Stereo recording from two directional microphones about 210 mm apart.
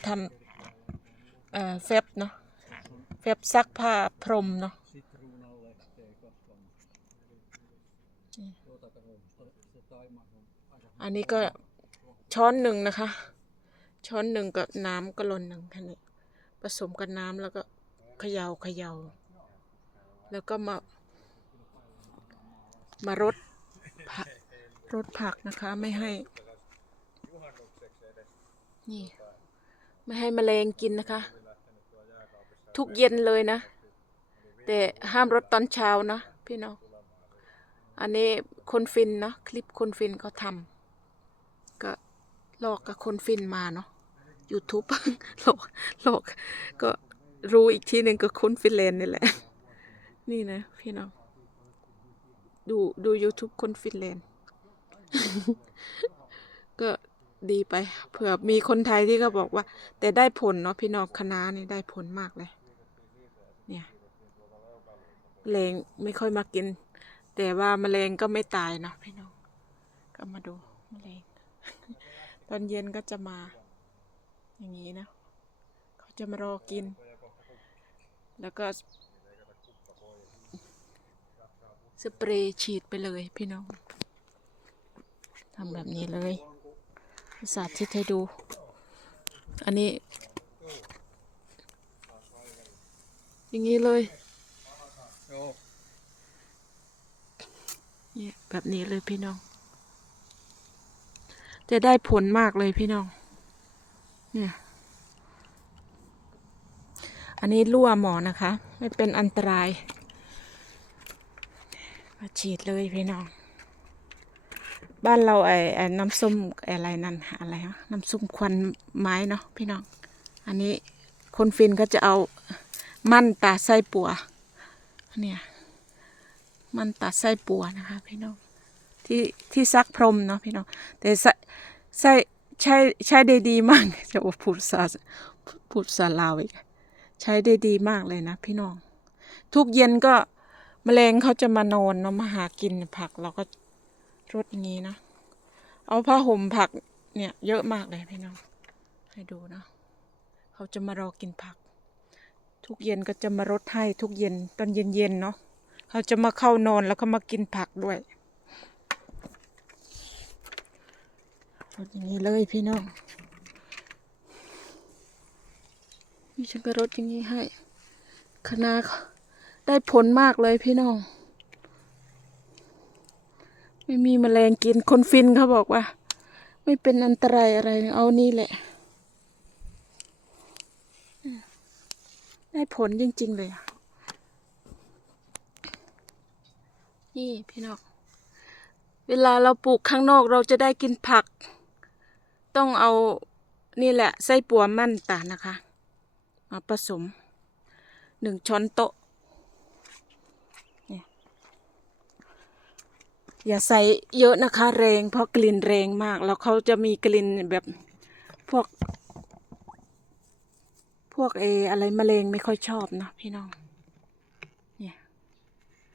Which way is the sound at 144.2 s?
Centre (ahead or behind).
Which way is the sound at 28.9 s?
5° left (ahead or behind).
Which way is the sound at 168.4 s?
15° right (ahead or behind).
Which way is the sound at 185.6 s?
10° right (ahead or behind).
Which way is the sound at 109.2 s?
25° left (ahead or behind).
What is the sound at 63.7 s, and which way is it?
Speech, 15° left (ahead or behind).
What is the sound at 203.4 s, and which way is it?
A woman's voice, 10° right (ahead or behind).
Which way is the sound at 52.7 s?
15° left (ahead or behind).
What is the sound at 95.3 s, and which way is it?
Speech, 55° left (ahead or behind).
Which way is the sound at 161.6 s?
10° right (ahead or behind).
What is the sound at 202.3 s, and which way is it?
Dog, 10° right (ahead or behind).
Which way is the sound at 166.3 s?
5° right (ahead or behind).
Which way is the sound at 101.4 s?
5° right (ahead or behind).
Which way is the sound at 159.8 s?
25° left (ahead or behind).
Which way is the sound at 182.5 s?
15° right (ahead or behind).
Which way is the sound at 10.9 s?
Centre (ahead or behind).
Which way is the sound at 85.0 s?
10° left (ahead or behind).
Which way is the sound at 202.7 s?
10° left (ahead or behind).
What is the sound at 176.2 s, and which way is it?
Speech, 5° right (ahead or behind).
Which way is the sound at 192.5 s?
5° left (ahead or behind).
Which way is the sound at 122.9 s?
5° right (ahead or behind).